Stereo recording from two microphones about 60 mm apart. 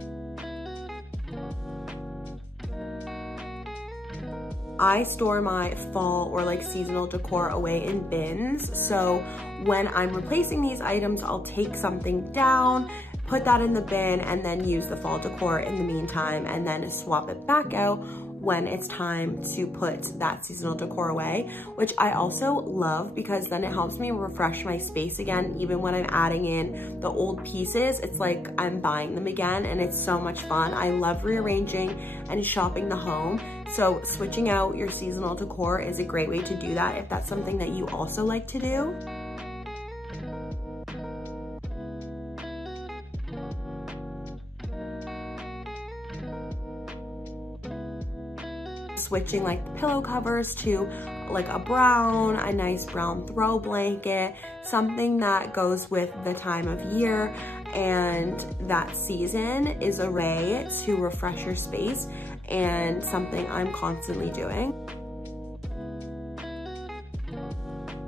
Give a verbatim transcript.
I store my fall or like seasonal decor away in bins. So when I'm replacing these items, I'll take something down, put that in the bin, and then use the fall decor in the meantime, and then swap it back out when it's time to put that seasonal decor away, which I also love because then it helps me refresh my space again. Even when I'm adding in the old pieces, it's like I'm buying them again, and it's so much fun. I love rearranging and shopping the home. So switching out your seasonal decor is a great way to do that if that's something that you also like to do. Switching like the pillow covers to like a brown, a nice brown throw blanket, something that goes with the time of year and that season is a way to refresh your space, and something I'm constantly doing.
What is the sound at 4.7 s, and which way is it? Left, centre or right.
A woman's voice, left.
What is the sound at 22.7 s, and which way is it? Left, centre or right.
A woman's voice, left.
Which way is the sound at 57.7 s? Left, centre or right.
Left.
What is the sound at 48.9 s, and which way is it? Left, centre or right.
A woman's voice, left.